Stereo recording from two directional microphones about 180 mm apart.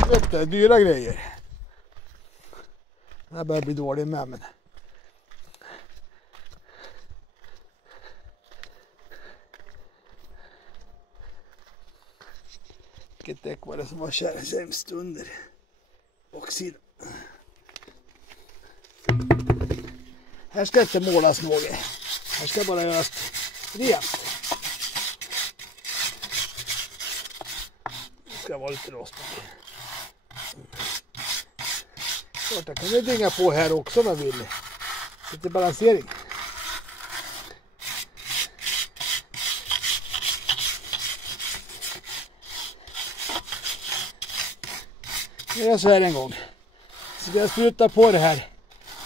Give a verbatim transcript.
Vet du, dyra grejer. Den här börjar bli dålig med, men... Vilket däck var det som var kära sämst under baksidan. Här ska inte målas något. Här ska bara göras rent. Det ska vara lite rost. Klart, jag kan ju dynga på här också om jag vill. Lite balansering. Jag gör så här en gång. Så jag sprutar på det här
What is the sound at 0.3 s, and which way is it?
Speech, 40° left (ahead or behind).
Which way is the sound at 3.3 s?
35° left (ahead or behind).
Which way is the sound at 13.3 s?
35° left (ahead or behind).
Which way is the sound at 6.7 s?
30° left (ahead or behind).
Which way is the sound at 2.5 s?
35° left (ahead or behind).